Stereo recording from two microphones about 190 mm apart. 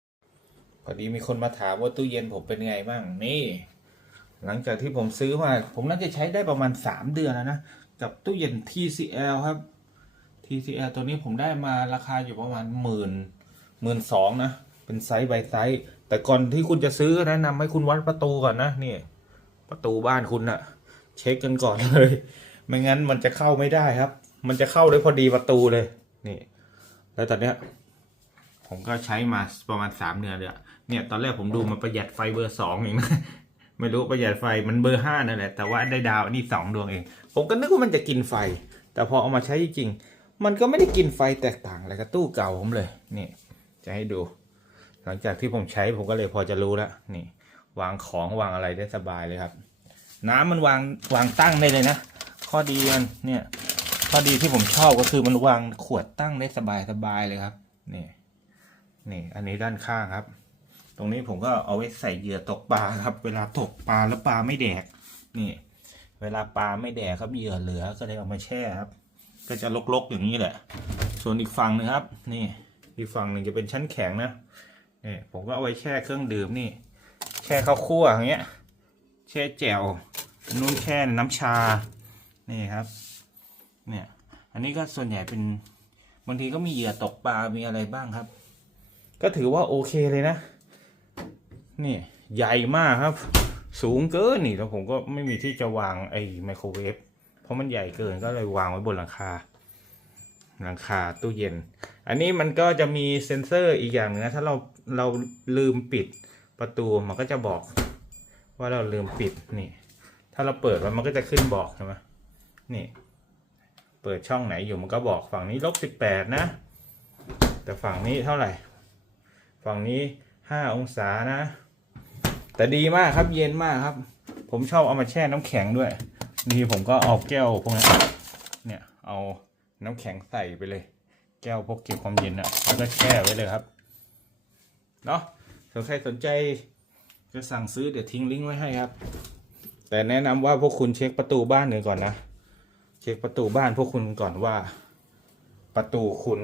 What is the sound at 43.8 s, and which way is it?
Speech, 5° right (ahead or behind).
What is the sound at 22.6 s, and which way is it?
Speech, 35° right (ahead or behind).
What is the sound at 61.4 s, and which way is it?
Speech, 35° right (ahead or behind).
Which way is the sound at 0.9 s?
20° right (ahead or behind).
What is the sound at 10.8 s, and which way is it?
Speech, 35° right (ahead or behind).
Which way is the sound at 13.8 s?
25° right (ahead or behind).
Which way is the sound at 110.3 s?
10° right (ahead or behind).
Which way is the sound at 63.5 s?
55° right (ahead or behind).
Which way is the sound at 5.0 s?
15° right (ahead or behind).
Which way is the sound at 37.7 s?
15° right (ahead or behind).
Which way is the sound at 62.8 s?
25° right (ahead or behind).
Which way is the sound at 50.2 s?
35° right (ahead or behind).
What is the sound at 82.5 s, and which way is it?
A man's voice, 10° right (ahead or behind).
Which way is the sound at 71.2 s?
15° right (ahead or behind).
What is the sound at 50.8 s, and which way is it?
Speech, 50° right (ahead or behind).